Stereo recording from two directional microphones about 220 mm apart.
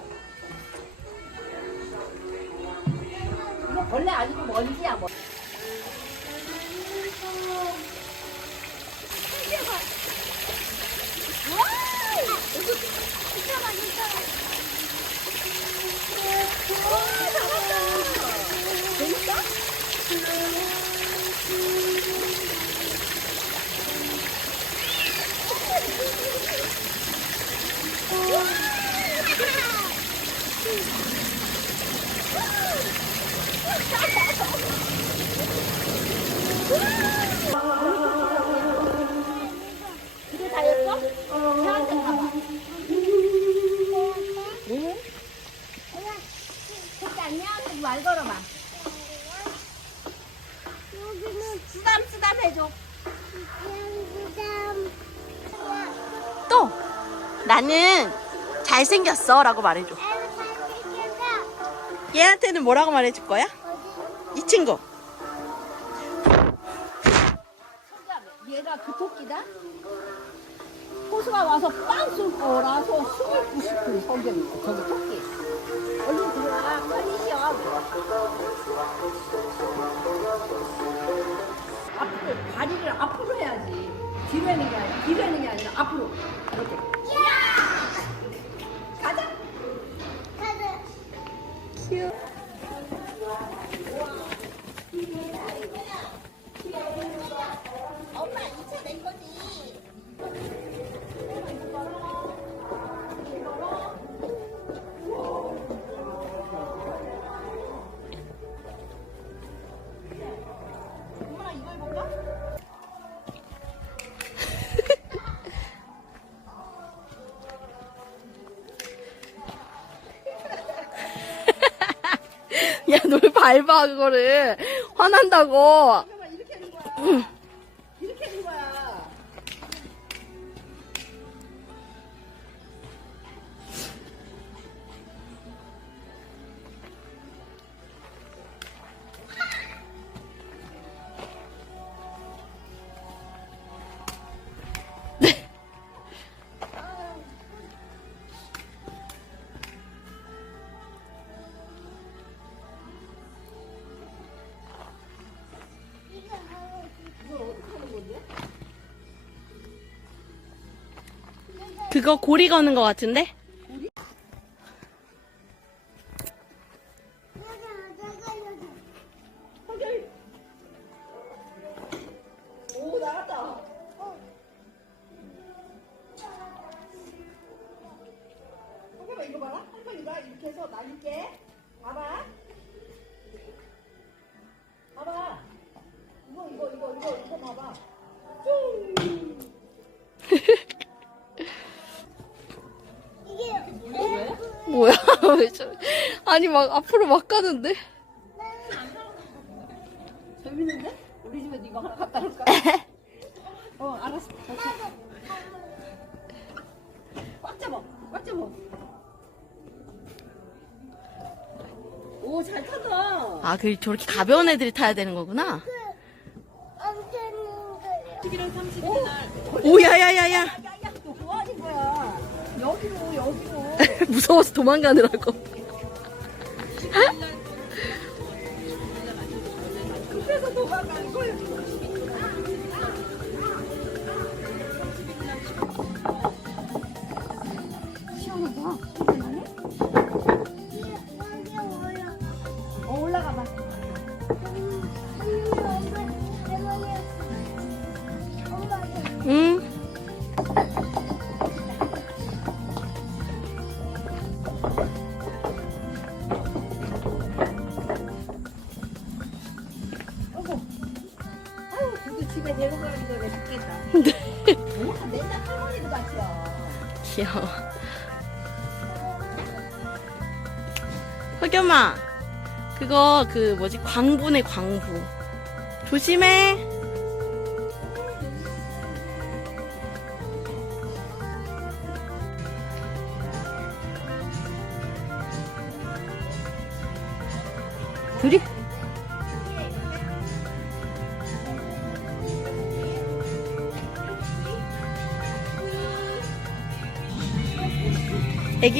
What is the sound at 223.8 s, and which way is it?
Speech, 5° right (ahead or behind).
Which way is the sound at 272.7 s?
Centre (ahead or behind).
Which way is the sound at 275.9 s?
10° right (ahead or behind).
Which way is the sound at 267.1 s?
Centre (ahead or behind).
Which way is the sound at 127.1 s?
5° right (ahead or behind).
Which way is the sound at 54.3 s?
Centre (ahead or behind).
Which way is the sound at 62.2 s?
Centre (ahead or behind).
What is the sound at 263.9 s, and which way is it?
Music, centre (ahead or behind).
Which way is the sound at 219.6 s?
Centre (ahead or behind).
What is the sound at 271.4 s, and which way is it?
Music, centre (ahead or behind).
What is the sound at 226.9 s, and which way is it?
Music, centre (ahead or behind).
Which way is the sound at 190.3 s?
Centre (ahead or behind).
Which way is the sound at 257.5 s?
Centre (ahead or behind).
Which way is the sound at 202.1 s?
Centre (ahead or behind).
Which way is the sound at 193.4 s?
25° left (ahead or behind).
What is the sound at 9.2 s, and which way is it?
Stream, centre (ahead or behind).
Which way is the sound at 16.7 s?
Centre (ahead or behind).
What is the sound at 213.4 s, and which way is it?
Speech, 10° left (ahead or behind).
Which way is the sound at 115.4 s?
15° left (ahead or behind).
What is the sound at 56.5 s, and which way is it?
A woman's voice, centre (ahead or behind).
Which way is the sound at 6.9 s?
Centre (ahead or behind).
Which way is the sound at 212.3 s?
45° right (ahead or behind).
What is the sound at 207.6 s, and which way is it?
Chatter, 5° right (ahead or behind).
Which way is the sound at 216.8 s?
Centre (ahead or behind).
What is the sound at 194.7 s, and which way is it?
Chuckle, 5° right (ahead or behind).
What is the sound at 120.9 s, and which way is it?
Music, centre (ahead or behind).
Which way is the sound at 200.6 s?
5° right (ahead or behind).